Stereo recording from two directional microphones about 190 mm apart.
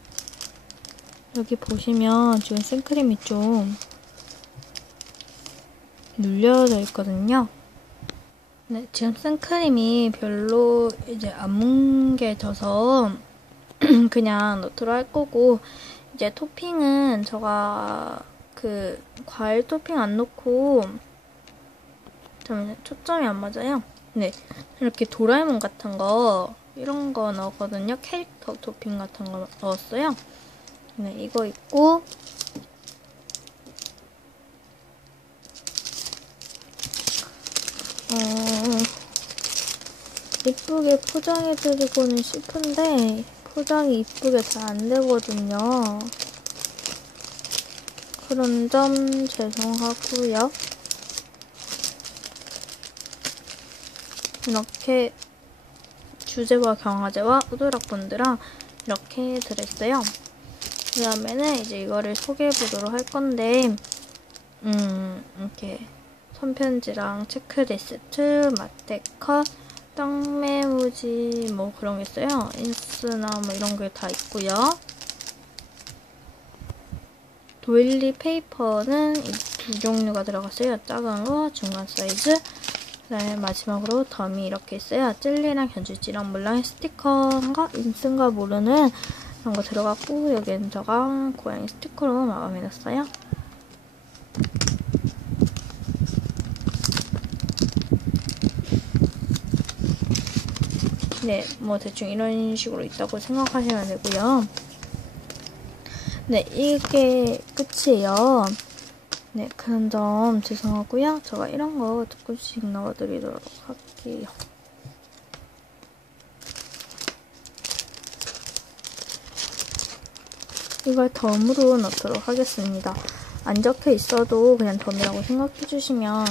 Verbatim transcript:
여기 보시면 지금 생크림이 좀 눌려져 있거든요. 네, 지금 생크림이 별로 이제 안 뭉개져서 그냥 넣도록 할 거고, 이제 토핑은 제가 그 과일 토핑 안 넣고, 잠깐만요, 초점이 안 맞아요. 네, 이렇게 도라에몽 같은 거, 이런 거 넣었거든요. 캐릭터 토핑 같은 거 넣었어요. 네, 이거 있고, 어, 이쁘게 포장해드리고는 싶은데 포장이 이쁘게 잘 안되거든요. 그런 점 죄송하고요. 이렇게 주제와 경화제와 우드락본드랑 이렇게 들어있어요. 그 다음에는 이제 이거를 소개해보도록 할 건데, 음, 이렇게 손편지랑 체크리스트, 마테컷, 떡메모지 뭐 그런 게 있어요. 인스나 뭐 이런 게 다 있고요. 도일리 페이퍼는 두 종류가 들어갔어요. 작은 거, 중간 사이즈. 그 다음에 마지막으로 덤이 이렇게 있어요. 젤리랑 견주지랑 몰랑의 스티커인가 인스인가 모르는 그런 거 들어갔고, 여기는 제가 고양이 스티커로 마감해놨어요. 네, 뭐 대충 이런 식으로 있다고 생각하시면 되고요. 네, 이게 끝이에요. 네, 그런 점 죄송하고요. 제가 이런 거 조금씩 넣어드리도록 할게요. 이걸 덤으로 넣도록 하겠습니다. 안 적혀 있어도 그냥 덤이라고 생각해주시면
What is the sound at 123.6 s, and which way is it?
Speech, 15° left (ahead or behind).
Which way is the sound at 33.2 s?
55° right (ahead or behind).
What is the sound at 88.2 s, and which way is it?
Speech, 25° left (ahead or behind).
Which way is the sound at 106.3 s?
10° right (ahead or behind).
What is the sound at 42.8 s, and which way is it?
Speech, 20° left (ahead or behind).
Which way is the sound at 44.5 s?
5° left (ahead or behind).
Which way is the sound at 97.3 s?
10° left (ahead or behind).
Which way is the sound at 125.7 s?
20° left (ahead or behind).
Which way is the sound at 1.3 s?
25° left (ahead or behind).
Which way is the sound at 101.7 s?
Centre (ahead or behind).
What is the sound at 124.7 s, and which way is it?
Speech, centre (ahead or behind).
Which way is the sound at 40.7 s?
20° left (ahead or behind).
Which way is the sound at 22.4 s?
5° left (ahead or behind).